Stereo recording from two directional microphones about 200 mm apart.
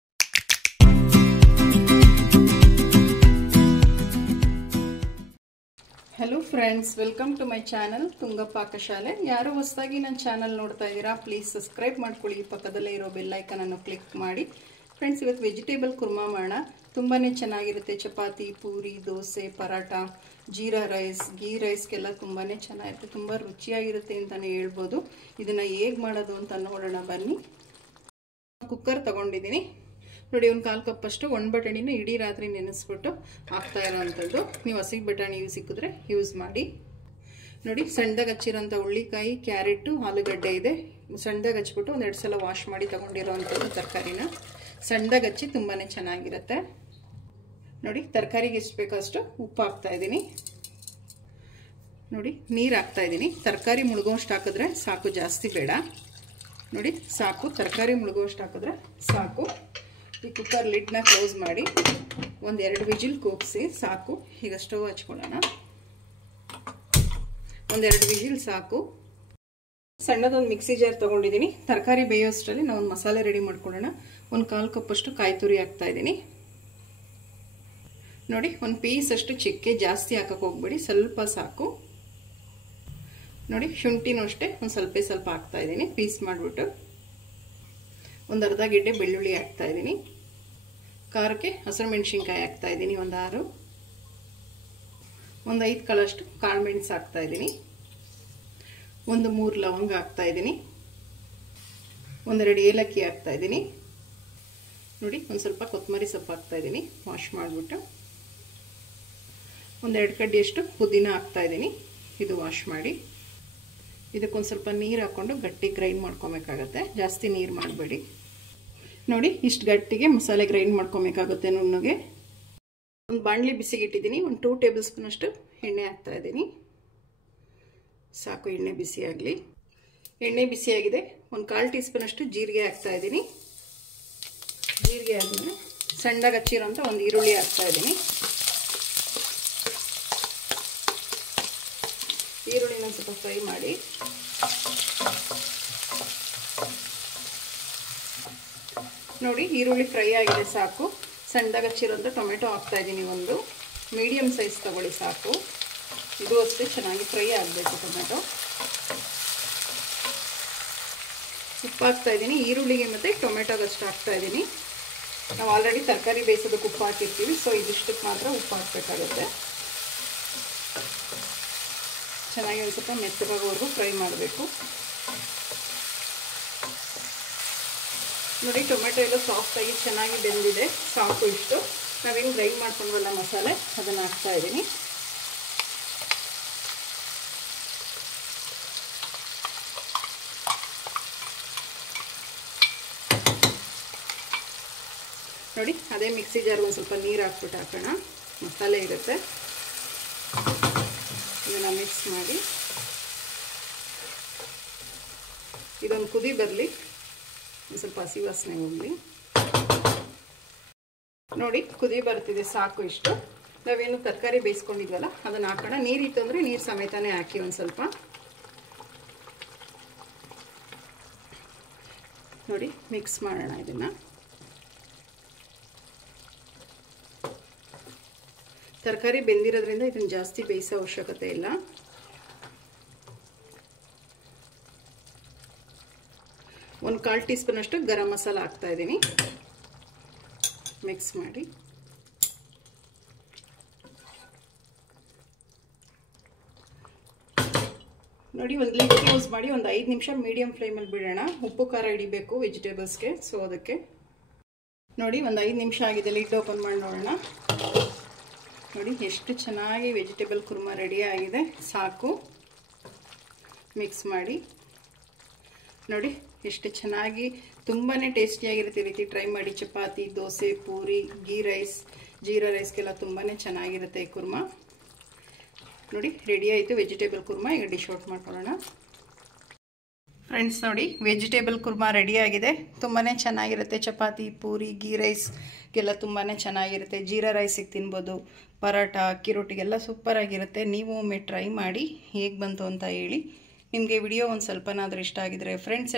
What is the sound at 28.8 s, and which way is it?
Speech, 50° right (ahead or behind).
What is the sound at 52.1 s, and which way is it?
A woman's voice, 50° right (ahead or behind).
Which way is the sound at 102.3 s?
50° right (ahead or behind).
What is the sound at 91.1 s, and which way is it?
A woman's voice, 45° right (ahead or behind).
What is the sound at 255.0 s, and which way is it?
Speech, 50° right (ahead or behind).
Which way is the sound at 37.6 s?
50° right (ahead or behind).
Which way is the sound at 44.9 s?
50° right (ahead or behind).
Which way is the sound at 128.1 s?
50° right (ahead or behind).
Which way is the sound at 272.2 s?
50° right (ahead or behind).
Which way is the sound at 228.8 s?
50° right (ahead or behind).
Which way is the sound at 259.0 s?
50° right (ahead or behind).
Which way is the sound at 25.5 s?
50° right (ahead or behind).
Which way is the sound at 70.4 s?
40° right (ahead or behind).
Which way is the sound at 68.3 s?
50° right (ahead or behind).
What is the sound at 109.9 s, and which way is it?
A woman's voice, 50° right (ahead or behind).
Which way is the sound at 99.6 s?
45° right (ahead or behind).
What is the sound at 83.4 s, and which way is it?
A woman's voice, 45° right (ahead or behind).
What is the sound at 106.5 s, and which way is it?
A woman's voice, 45° right (ahead or behind).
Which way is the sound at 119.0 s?
40° right (ahead or behind).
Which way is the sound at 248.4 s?
35° right (ahead or behind).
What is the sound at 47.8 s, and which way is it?
A woman's voice, 50° right (ahead or behind).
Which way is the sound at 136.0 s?
50° right (ahead or behind).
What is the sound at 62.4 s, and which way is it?
A woman's voice, 50° right (ahead or behind).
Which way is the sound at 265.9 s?
50° right (ahead or behind).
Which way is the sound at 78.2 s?
45° right (ahead or behind).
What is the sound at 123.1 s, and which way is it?
Speech, 45° right (ahead or behind).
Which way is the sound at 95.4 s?
50° right (ahead or behind).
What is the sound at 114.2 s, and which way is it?
Speech, 45° right (ahead or behind).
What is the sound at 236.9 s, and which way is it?
Speech, 50° right (ahead or behind).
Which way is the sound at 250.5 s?
45° right (ahead or behind).